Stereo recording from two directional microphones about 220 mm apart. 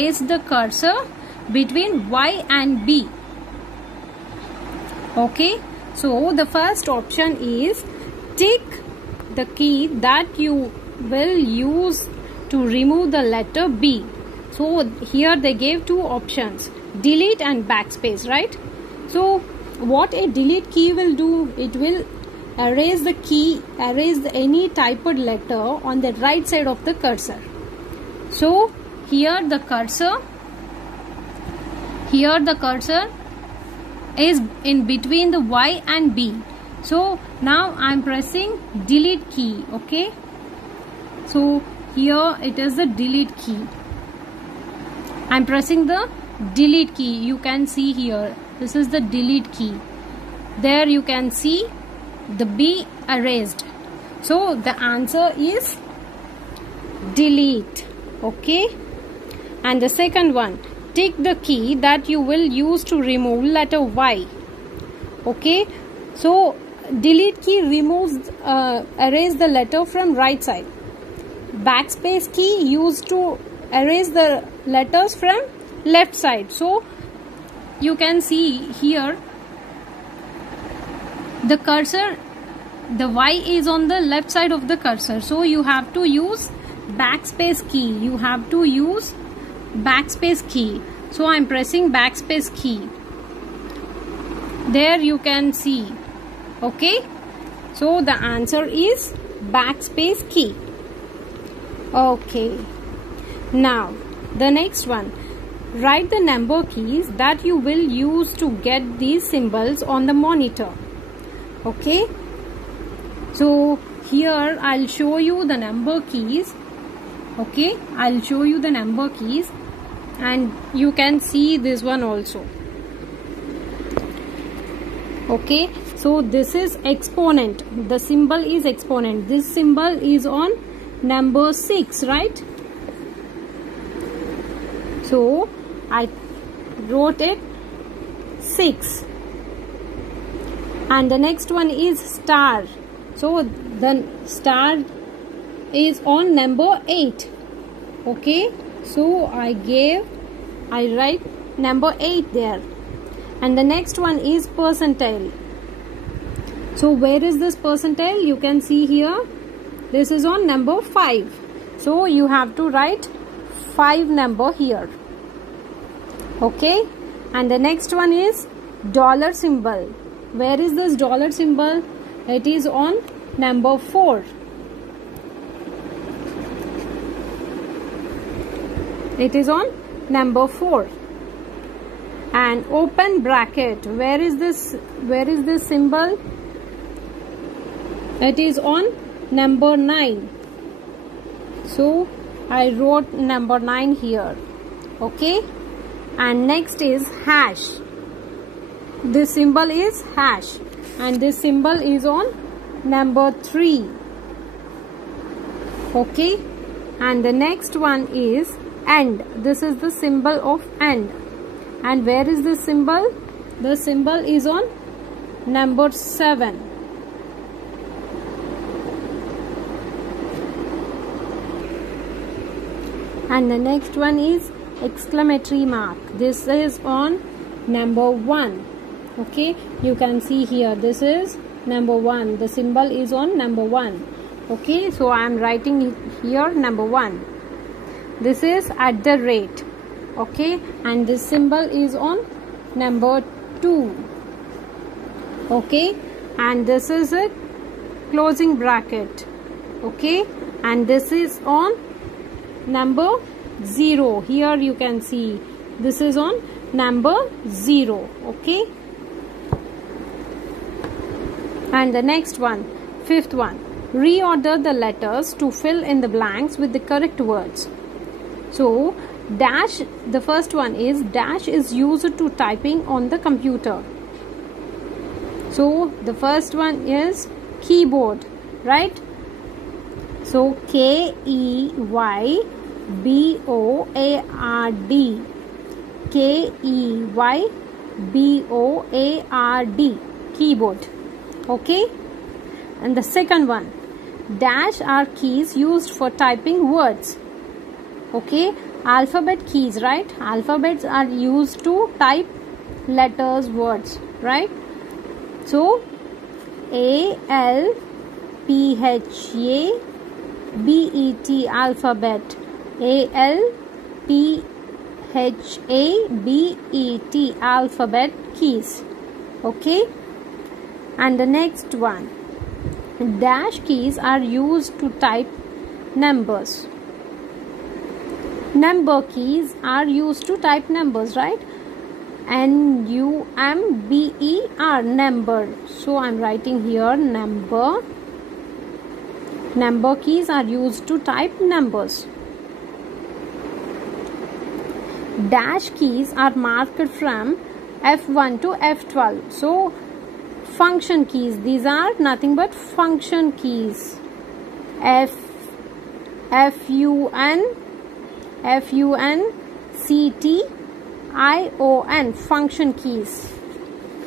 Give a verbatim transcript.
Place the cursor between Y and B. Okay, so the first option is tick the key that you will use to remove the letter B. So here they gave two options, delete and backspace, right? So what a delete key will do, it will erase the key, erase the, any typed letter on the right side of the cursor. So here the cursor, here the cursor is in between the Y and B. So now I am pressing delete key. Okay, so here it is the delete key. I am pressing the delete key. You can see here, this is the delete key. There you can see the B erased. So the answer is delete. Okay, and the second one, tick the key that you will use to remove letter Y. Okay, so delete key removes uh, erase the letter from right side. Backspace key used to erase the letters from left side. So you can see here the cursor, the Y is on the left side of the cursor, so you have to use backspace key. You have to use backspace key. So I am pressing backspace key. There you can see. Okay, so the answer is backspace key. Okay, now the next one, write the number keys that you will use to get these symbols on the monitor. Okay, so here I'll show you the number keys. Okay, I'll show you the number keys and you can see this one also. Okay, so this is exponent. The symbol is exponent. This symbol is on number six, right? So I wrote it six. And the next one is star. So the star is on number eight. Okay, so I gave, I write number eight there. And the next one is percentile. So where is this percentile? You can see here, this is on number five. So you have to write five number here. Okay, and the next one is dollar symbol. Where is this dollar symbol? It is on number four. It is on number four. And open bracket, where is this, where is this symbol? It is on number nine. So I wrote number nine here. Okay. And next is hash. This symbol is hash. And this symbol is on number three. Okay. And the next one is and. This is the symbol of and. And where is the symbol? The symbol is on number seven. And the next one is exclamatory mark. This is on number one. Okay, you can see here, this is number one. The symbol is on number one. Okay, so I am writing here number one. This is at the rate. Okay, and this symbol is on number two. Okay, and this is a closing bracket. Okay, and this is on number zero. Here you can see this is on number zero. Okay, and the next one, fifth one, reorder the letters to fill in the blanks with the correct words. So dash, the first one is dash is used to typing on the computer. So the first one is keyboard, right? So K E Y B O A R D. K E Y B O A R D. Keyboard. Okay. And the second one, dash are keys used for typing words. Okay. Alphabet keys, right? Alphabets are used to type letters, words, right? So A L P H A B E T, alphabet. A L P H A B E T, alphabet keys. Okay. And the next one, dash keys are used to type numbers. Number keys are used to type numbers, right? N U M B E R, number. So I am writing here number. Number keys are used to type numbers. Dash keys are marked from F one to F twelve. So function keys, these are nothing but function keys. F F U N F U N C T I O N, function keys.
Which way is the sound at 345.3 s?
10° right (ahead or behind).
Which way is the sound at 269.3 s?
5° right (ahead or behind).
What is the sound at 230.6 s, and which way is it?
A woman's voice, 15° right (ahead or behind).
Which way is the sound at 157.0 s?
15° right (ahead or behind).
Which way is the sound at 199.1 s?
15° right (ahead or behind).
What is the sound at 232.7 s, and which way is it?
A woman's voice, 15° right (ahead or behind).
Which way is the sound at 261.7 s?
5° right (ahead or behind).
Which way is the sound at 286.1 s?
10° right (ahead or behind).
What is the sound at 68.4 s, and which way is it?
A woman's voice, 15° left (ahead or behind).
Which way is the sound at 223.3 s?
10° right (ahead or behind).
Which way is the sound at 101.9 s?
10° left (ahead or behind).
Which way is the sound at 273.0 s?
5° right (ahead or behind).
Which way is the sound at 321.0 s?
10° right (ahead or behind).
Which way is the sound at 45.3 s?
5° right (ahead or behind).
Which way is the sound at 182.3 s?
10° right (ahead or behind).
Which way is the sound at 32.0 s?
5° left (ahead or behind).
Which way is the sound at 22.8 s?
15° left (ahead or behind).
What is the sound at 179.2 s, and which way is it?
A woman's voice, 10° right (ahead or behind).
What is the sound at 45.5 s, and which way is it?
A woman's voice, 5° right (ahead or behind).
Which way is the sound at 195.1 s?
15° right (ahead or behind).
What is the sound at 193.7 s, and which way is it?
Speech, 5° left (ahead or behind).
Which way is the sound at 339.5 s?
5° right (ahead or behind).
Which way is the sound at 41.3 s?
10° left (ahead or behind).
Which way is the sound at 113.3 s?
10° left (ahead or behind).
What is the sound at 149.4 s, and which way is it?
A woman's voice, 25° right (ahead or behind).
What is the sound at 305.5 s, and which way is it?
A woman's voice, 5° right (ahead or behind).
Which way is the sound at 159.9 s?
15° right (ahead or behind).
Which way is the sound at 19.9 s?
20° left (ahead or behind).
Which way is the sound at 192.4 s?
20° right (ahead or behind).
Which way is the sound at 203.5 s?
65° right (ahead or behind).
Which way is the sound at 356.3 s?
5° right (ahead or behind).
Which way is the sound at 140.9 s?
10° right (ahead or behind).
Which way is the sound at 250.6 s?
Centre (ahead or behind).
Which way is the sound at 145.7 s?
20° right (ahead or behind).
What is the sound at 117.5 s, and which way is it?
A woman's voice, 10° left (ahead or behind).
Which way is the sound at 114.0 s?
10° left (ahead or behind).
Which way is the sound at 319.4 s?
10° right (ahead or behind).